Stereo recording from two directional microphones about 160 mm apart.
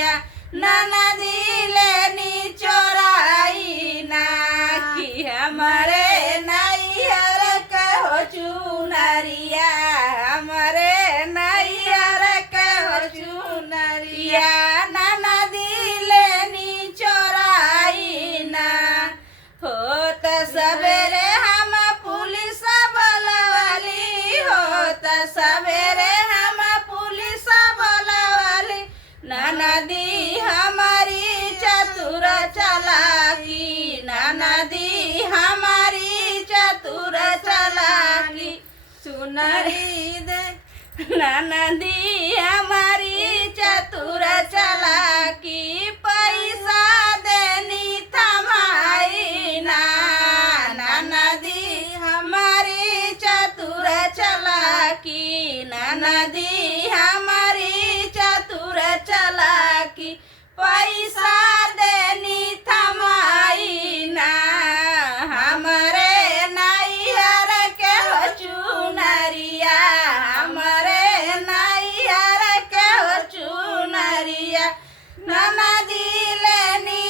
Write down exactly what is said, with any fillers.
ननदी लेनी चोराई ना कि हमारे नैहर कहो चुनरिया हमारे नैहर कहो चुनरिया ननदी लेनी चोराई ना हो त सवेरे हम पुलिस बोलवली हो त सवेरे हम पुलिस बोलवली ननदी हमारी चतुर चलाकी ननदी हमारी चतुर चलाकी चुनरी दे ननदी हमारी चतुर चलाकी पैसा देनी थमाई ना ननदी हमारी चतुर चलाकी ननदी हमारी चतुर चलाकी पैसा देनी थमाई ना हमारे नैहर के हो चुनरिया हमारे नैहर के हो चुनरिया ननदी लेनी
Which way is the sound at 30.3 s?
5° right (ahead or behind).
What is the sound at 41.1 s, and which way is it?
Music, 5° right (ahead or behind).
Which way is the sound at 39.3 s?
20° left (ahead or behind).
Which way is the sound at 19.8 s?
10° right (ahead or behind).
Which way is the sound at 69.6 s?
10° right (ahead or behind).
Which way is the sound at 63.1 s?
5° right (ahead or behind).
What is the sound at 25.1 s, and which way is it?
Child singing, 5° right (ahead or behind).